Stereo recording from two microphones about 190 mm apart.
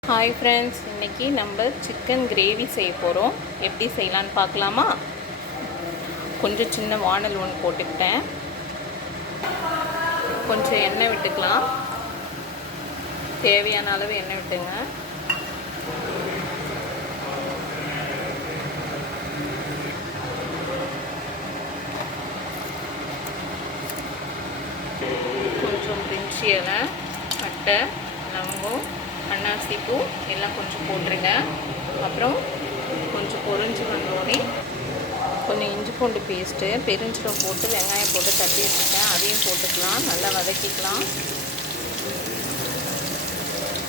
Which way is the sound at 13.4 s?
15° left (ahead or behind).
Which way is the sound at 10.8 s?
20° left (ahead or behind).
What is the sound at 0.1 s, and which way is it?
Speech, 15° left (ahead or behind).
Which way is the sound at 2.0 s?
15° left (ahead or behind).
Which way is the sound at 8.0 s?
15° left (ahead or behind).